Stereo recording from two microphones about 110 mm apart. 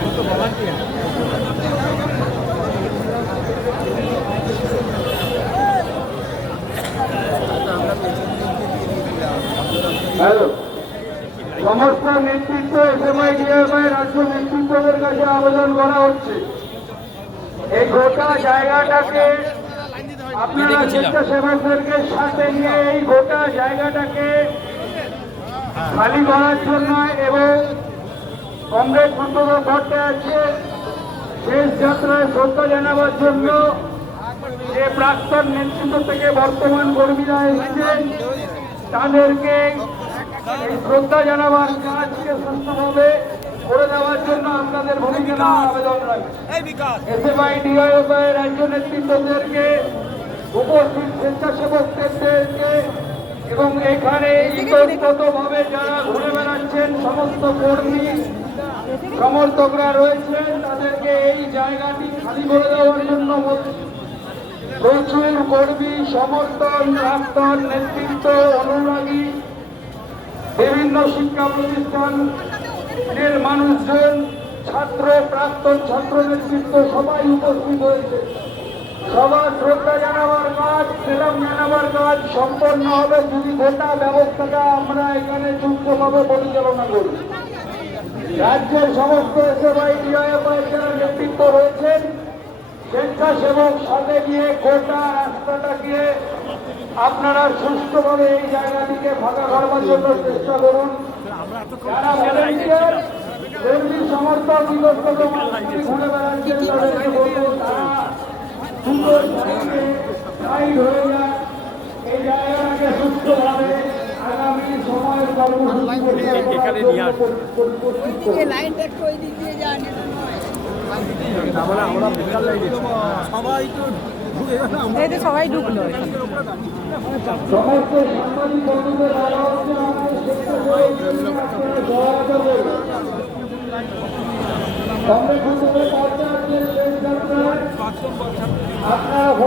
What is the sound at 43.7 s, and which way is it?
A man's voice, 25° right (ahead or behind).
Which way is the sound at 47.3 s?
10° right (ahead or behind).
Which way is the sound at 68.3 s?
30° right (ahead or behind).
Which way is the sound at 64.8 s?
50° right (ahead or behind).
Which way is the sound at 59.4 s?
35° right (ahead or behind).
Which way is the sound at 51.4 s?
30° right (ahead or behind).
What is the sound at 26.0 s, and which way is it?
A man's voice, 20° right (ahead or behind).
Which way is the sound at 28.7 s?
20° right (ahead or behind).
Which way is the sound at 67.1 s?
20° right (ahead or behind).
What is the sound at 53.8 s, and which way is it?
A man's voice, 10° right (ahead or behind).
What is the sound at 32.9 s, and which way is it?
Speech, 10° right (ahead or behind).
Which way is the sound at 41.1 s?
5° right (ahead or behind).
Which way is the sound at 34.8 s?
20° right (ahead or behind).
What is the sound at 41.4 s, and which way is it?
A man's voice, 20° right (ahead or behind).